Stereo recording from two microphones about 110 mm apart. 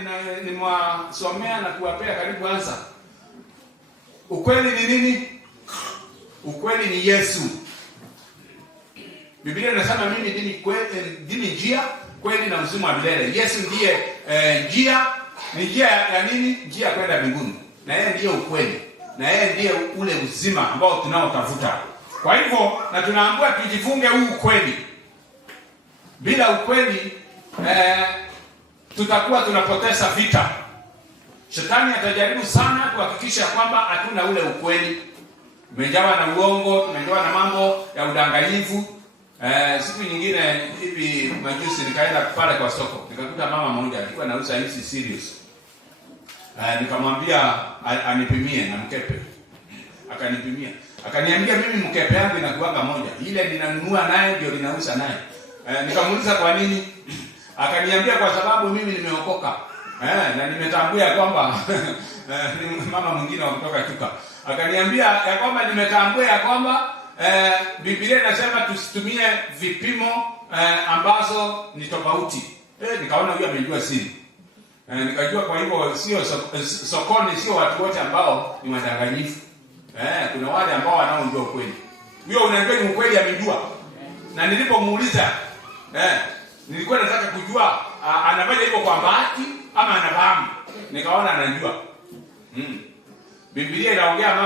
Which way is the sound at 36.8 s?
Centre (ahead or behind).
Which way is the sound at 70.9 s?
Centre (ahead or behind).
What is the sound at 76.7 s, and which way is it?
A man's voice, 30° left (ahead or behind).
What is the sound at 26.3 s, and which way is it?
Speech, centre (ahead or behind).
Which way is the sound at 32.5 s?
30° left (ahead or behind).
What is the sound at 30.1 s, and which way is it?
Speech, centre (ahead or behind).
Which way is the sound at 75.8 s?
Centre (ahead or behind).